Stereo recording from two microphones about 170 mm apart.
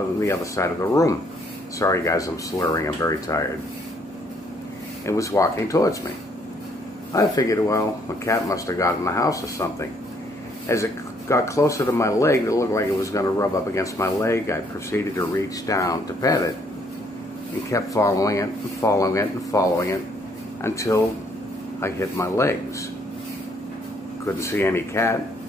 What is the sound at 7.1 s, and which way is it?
Speech, 20° left (ahead or behind).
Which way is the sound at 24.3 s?
15° left (ahead or behind).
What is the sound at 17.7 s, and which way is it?
Speech, 20° left (ahead or behind).